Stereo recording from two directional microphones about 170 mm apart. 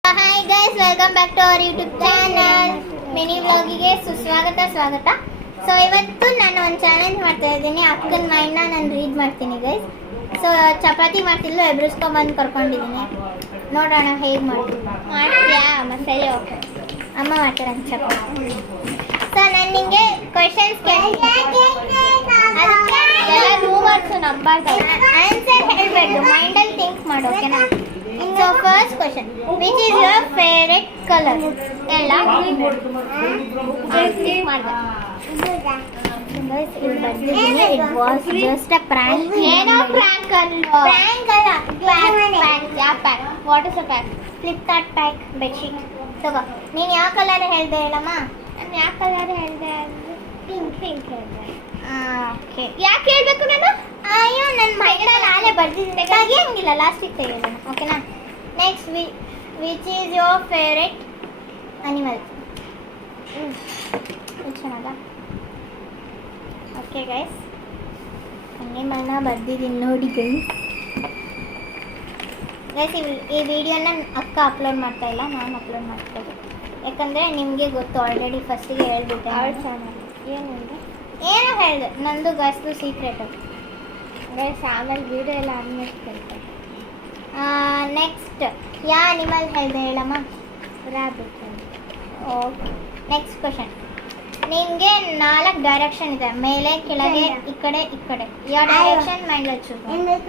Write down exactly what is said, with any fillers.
Hi guys, welcome back to our YouTube channel mini ವ್ಲಾಗಿಗೆ ಸುಸ್ವಾಗತ ಸ್ವಾಗತ. So ಇವತ್ತು ನಾನು ಒಂದು ಚಾಲೆಂಜ್ ಮಾಡ್ತಾ ಇದ್ದೀನಿ. ಅಕ್ಕನ ಮೈಂಡ್ನ ನಾನು ರೀಡ್ ಮಾಡ್ತೀನಿ ಗೈಸ್. ಸೊ ಚಪಾತಿ ಮಾಡ್ತಿಲ್ಲ, ಎಬ್ರಿಸ್ಕೊಂಡ್ಬಂದು ಕರ್ಕೊಂಡಿದ್ದೀನಿ. ನೋಡೋಣ ಹೇಗೆ ಮಾಡ್ತೀನಿ. ಮಾಡ್ತೀಯಾ? ಮಸಾಲೆ ಓಕೆ, ಅಮ್ಮ ಮಾಡ್ತಾರೆ ಚಪಾತಿ. ಸೊ ನಾನು ನಿಮಗೆ ಕ್ವೆಶನ್ಸ್ ಕೇಳ್ತೀನಿ, ಎಲ್ಲ ರೂಮರ್ಸು ನಂಬರ್ಸ್ ಆನ್ಸರ್ ಹೇಳಬೇಕು, ಮೈಂಡಲ್ಲಿ ಥಿಂಕ್ ಮಾಡು, ಓಕೆನಾ? So first question, which is your favorite color? Ella it was just a prank. No prank allo. Prank alla. Prank prank. Yeah, prank. What is a prank? Flipkart pack bedsheet. Togo. ನೀನು ಯಾವ colour ಹೇಳ್ದೆ ಹೇಳಮ್ಮ? ನಾನು ಯಾವ colour ಹೇಳ್ದೆ? Pink pink ಹೇಳ್ದೆ. Okay, ಯಾಕೆ ಹೇಳ್ಬೇಕು ನಾನು? ಅಯ್ಯೋ, ನನ್ನ ಮೈಂಡಲ್ಲಿ ಆಲೇ ಬರ್ದಿದ್ದೆ, ತೆಗಿಯಂಗಿಲ್ಲ, ಲಾಸ್ಟಿಗೆ ತೆಗಿಯೋಣ, ಓಕೆನಾ? Next, which is your favourite animal? ಹ್ಞೂ ಚೆನ್ನಾಗ. ಓಕೆ ಗೈಸ್, ಅನಿಮಲ್ನ ಬರ್ದಿದ್ದೀನಿ ನೋಡಿ ಗೈಸ್. ಗೈಸ್ ಈ ವಿಡಿಯೋನ ಅಕ್ಕ ಅಪ್ಲೋಡ್ ಮಾಡ್ತಾ ಇಲ್ಲ, ನಾನು ಅಪ್ಲೋಡ್ ಮಾಡ್ತೇನೆ. ಯಾಕಂದರೆ ನಿಮಗೆ ಗೊತ್ತು, ಆಲ್ರೆಡಿ ಫಸ್ಟಿಗೆ ಹೇಳ್ಬಿಟ್ಟೆ ಅವಳ ಚಾನಲ್. ಏನು ಹೇಳಿದೆ? ಏನೋ ಹೇಳಿದೆ, ನಂದು ಗಸ್ತು ಸೀಕ್ರೆಟು ಗೈಸ್. ಆಮೇಲೆ ವಿಡಿಯೋ ಎಲ್ಲ ಆದ್ಮೇಲೆ ಕೇಳ್ತಾರೆ. ನೆಕ್ಸ್ಟ್, ಯಾವ ಅನಿಮಲ್ ಹೇಳಿದೆ ಹೇಳಮ್ಮ? ರಾಬಿಟ್. Okay, next question. ನಿಮಗೆ ನಾಲ್ಕು ಡೈರೆಕ್ಷನ್ ಇದೆ, ಮೇಲೆ ಕೆಳಗೆ ಈ ಕಡೆ ಈ ಕಡೆ. ಯಾವ ಡೈರೆಕ್ಷನ್ ಮೈಂಡಲ್ಲಿ ಚೂಸ್?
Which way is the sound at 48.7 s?
30° right (ahead or behind).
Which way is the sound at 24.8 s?
15° left (ahead or behind).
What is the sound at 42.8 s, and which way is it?
A child's voice, 25° right (ahead or behind).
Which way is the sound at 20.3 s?
15° left (ahead or behind).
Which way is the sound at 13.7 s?
20° left (ahead or behind).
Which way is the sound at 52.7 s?
35° right (ahead or behind).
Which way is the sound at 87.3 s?
20° left (ahead or behind).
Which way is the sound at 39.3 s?
25° right (ahead or behind).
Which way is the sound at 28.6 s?
20° left (ahead or behind).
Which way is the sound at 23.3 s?
25° right (ahead or behind).